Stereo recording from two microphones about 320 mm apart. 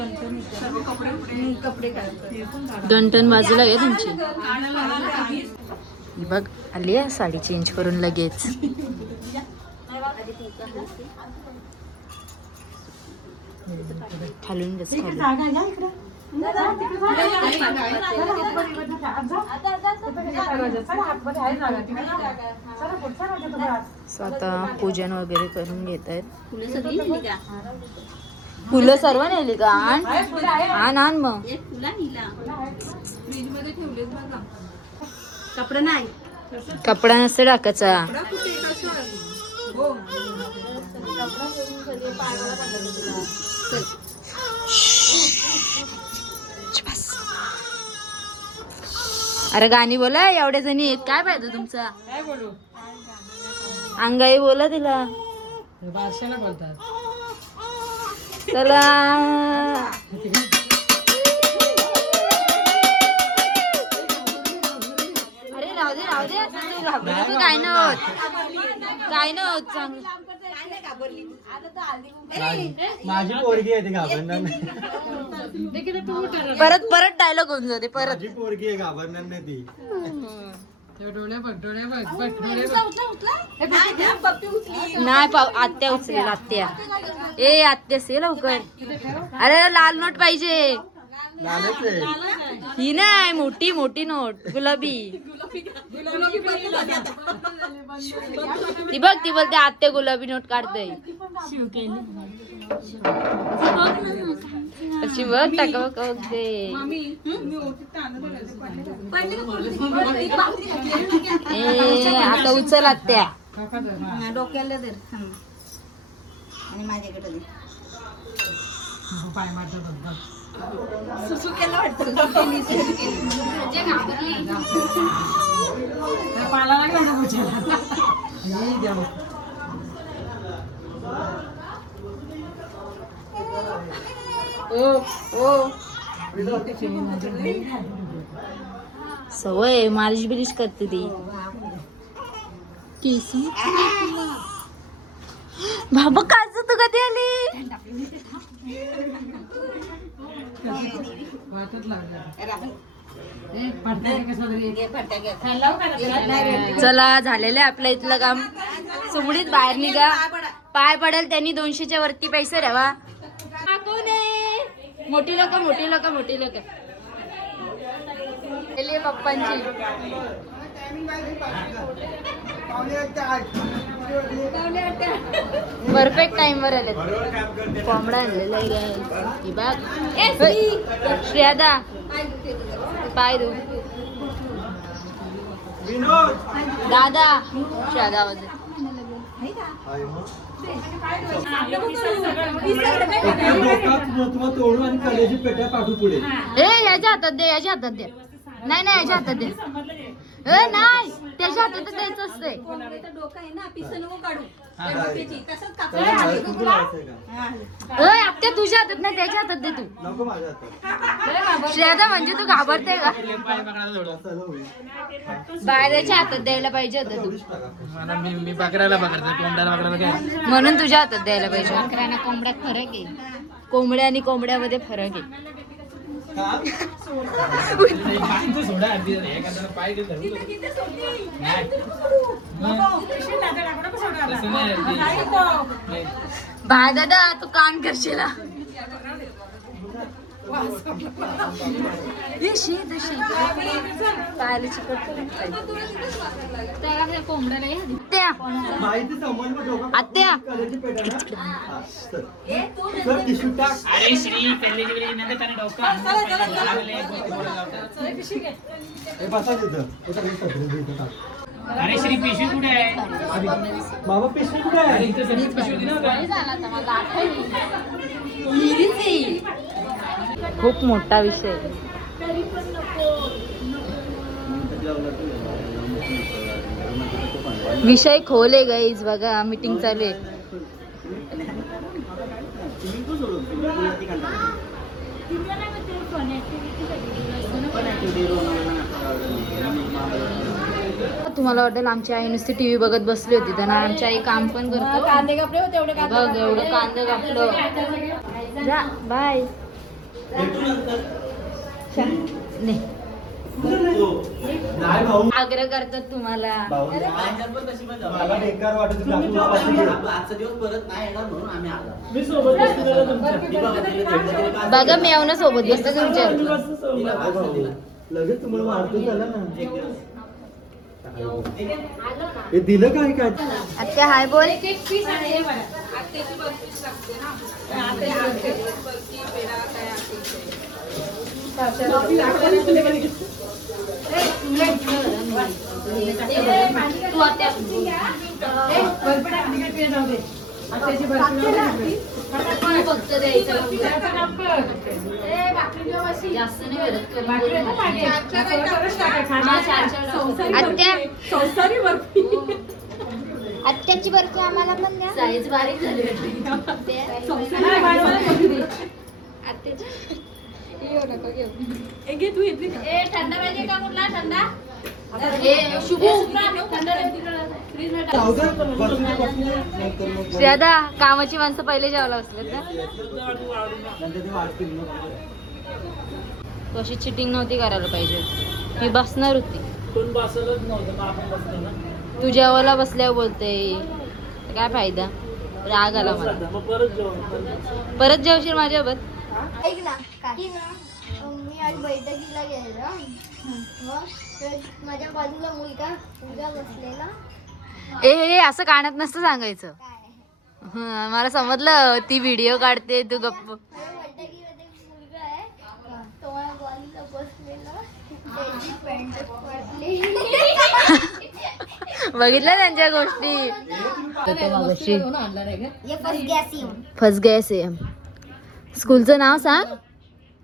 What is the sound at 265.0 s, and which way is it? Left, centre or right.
Speech, centre.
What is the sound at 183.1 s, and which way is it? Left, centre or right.
A man's voice, centre.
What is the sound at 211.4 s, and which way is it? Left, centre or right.
A woman's voice, centre.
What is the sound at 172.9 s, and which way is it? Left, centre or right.
A man's voice, centre.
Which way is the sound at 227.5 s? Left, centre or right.
Centre.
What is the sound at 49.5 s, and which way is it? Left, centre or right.
A woman's voice, centre.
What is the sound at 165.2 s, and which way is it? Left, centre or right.
A man's voice, centre.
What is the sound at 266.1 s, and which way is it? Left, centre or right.
A woman's voice, centre.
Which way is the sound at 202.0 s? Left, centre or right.
Centre.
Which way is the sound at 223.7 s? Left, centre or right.
Centre.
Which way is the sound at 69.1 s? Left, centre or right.
Centre.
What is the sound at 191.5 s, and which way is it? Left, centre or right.
A woman's voice, centre.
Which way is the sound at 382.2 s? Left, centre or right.
Centre.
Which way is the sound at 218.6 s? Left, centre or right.
Centre.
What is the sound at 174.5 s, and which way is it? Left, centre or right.
Speech, left.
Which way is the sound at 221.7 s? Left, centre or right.
Left.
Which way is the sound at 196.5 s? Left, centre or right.
Centre.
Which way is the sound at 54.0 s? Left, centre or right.
Centre.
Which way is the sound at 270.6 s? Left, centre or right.
Centre.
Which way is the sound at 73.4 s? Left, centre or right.
Centre.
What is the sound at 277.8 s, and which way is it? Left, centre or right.
A woman's voice, centre.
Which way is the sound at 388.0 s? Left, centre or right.
Centre.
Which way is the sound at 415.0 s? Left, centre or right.
Left.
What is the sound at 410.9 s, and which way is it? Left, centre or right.
Laughter, centre.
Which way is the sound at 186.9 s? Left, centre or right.
Centre.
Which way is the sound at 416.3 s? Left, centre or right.
Centre.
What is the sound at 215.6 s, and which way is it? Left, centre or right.
A woman's voice, centre.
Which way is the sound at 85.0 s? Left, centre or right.
Centre.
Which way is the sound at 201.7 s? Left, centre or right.
Centre.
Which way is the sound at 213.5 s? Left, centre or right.
Centre.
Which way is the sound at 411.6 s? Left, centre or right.
Centre.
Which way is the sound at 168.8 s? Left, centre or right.
Centre.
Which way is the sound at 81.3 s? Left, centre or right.
Centre.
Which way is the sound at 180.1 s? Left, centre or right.
Centre.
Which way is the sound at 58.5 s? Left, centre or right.
Centre.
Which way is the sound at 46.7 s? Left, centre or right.
Centre.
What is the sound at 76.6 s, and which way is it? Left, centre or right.
A woman's voice, centre.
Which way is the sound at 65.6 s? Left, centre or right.
Centre.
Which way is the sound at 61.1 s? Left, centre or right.
Centre.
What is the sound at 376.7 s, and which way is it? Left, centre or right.
Speech, centre.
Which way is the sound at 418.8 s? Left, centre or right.
Centre.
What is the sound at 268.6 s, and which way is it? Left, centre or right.
Speech, centre.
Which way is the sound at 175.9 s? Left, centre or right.
Centre.